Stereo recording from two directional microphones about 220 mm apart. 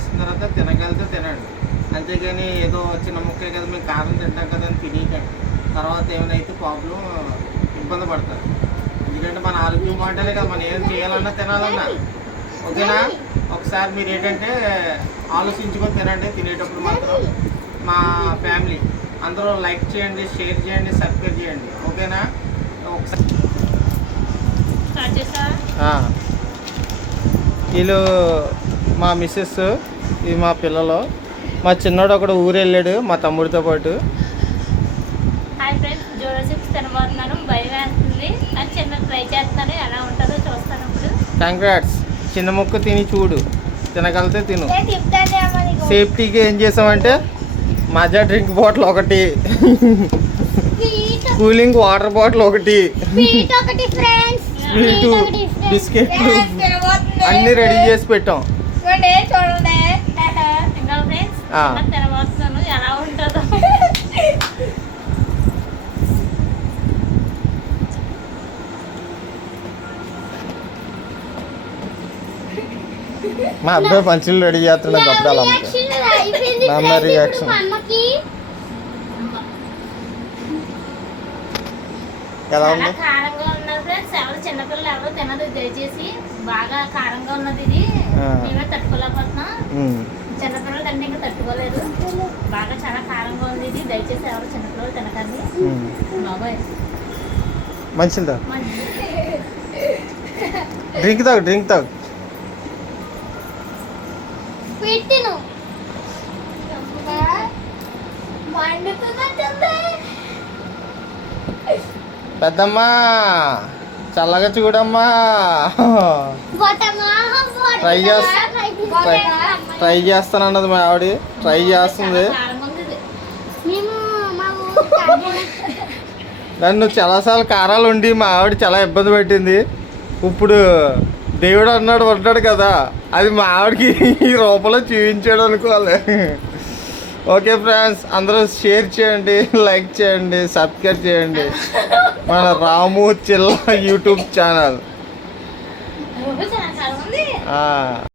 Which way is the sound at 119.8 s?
15° left (ahead or behind).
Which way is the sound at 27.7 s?
Centre (ahead or behind).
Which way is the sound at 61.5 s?
5° left (ahead or behind).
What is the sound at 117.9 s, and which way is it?
Speech, 15° left (ahead or behind).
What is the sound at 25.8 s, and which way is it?
Speech, centre (ahead or behind).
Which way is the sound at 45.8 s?
5° left (ahead or behind).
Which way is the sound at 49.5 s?
20° left (ahead or behind).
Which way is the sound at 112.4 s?
15° left (ahead or behind).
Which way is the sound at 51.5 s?
5° right (ahead or behind).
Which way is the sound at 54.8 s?
30° right (ahead or behind).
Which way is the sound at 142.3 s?
10° left (ahead or behind).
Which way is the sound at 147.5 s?
10° left (ahead or behind).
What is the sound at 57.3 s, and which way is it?
Speech, 10° left (ahead or behind).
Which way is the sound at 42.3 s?
Centre (ahead or behind).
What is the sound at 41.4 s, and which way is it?
Speech, centre (ahead or behind).